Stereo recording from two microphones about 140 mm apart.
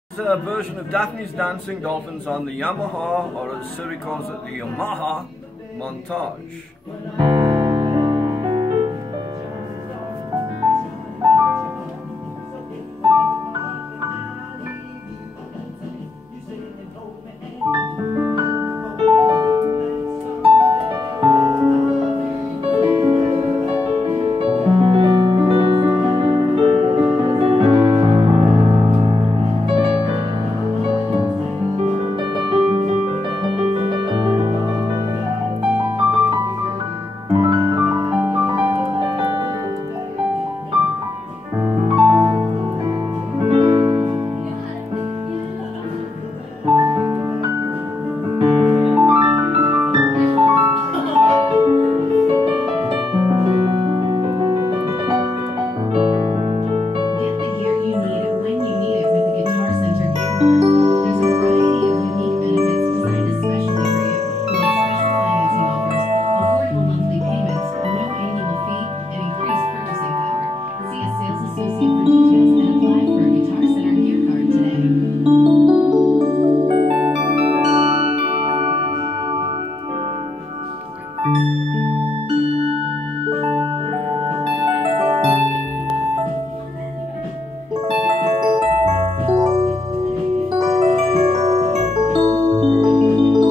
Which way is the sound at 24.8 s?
40° right (ahead or behind).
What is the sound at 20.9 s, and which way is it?
Music, 25° right (ahead or behind).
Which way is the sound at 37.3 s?
30° right (ahead or behind).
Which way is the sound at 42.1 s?
40° right (ahead or behind).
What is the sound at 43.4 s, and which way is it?
Music, 35° right (ahead or behind).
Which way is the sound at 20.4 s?
40° right (ahead or behind).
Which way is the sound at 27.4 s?
45° right (ahead or behind).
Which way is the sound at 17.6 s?
30° right (ahead or behind).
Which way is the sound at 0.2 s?
5° left (ahead or behind).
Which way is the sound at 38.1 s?
10° right (ahead or behind).